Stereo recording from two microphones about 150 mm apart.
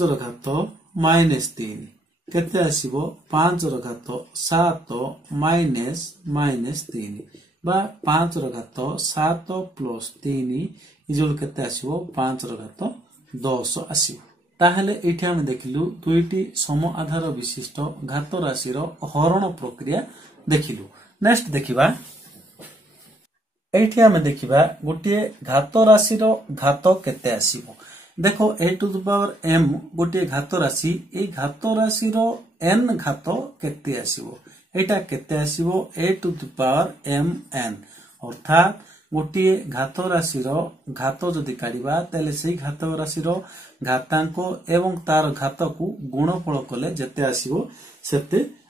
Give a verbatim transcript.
ର ଘାତ ମାଇନସ୍ ତିନି କେତେ ଆସିବ ପାଞ୍ଚ ର ଘାତ ସାତ ମାଇନସ୍ ମାଇନସ୍ ତିନି बा पांच रो घात सात प्लस तीन इजल केते आसीबो पांच रो घात दस आसीबो ताहले एठी हम देखिलु दुईटी सम आधार विशिष्ट घात राशि रो हरण प्रक्रिया देखिलु। नेक्स्ट देखिबा एठी हम देखिबा गोटे घात राशि रो घात केते आसीबो देखो a to the power m गोटे घात राशि ए घात राशि रो n घात केते आसीबो एटा केते आसीबो a to the power m n अर्थात गोटे घात राशि रो घात जदि काढिबा तले सेही घात राशि रो घातांक एवं तार घात को गुणफल कले जते आसीबो सेते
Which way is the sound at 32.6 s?
20° right (ahead or behind).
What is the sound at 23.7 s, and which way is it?
Speech, 20° right (ahead or behind).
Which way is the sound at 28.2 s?
25° right (ahead or behind).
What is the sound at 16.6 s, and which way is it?
Speech, 35° right (ahead or behind).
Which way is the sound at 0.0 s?
25° right (ahead or behind).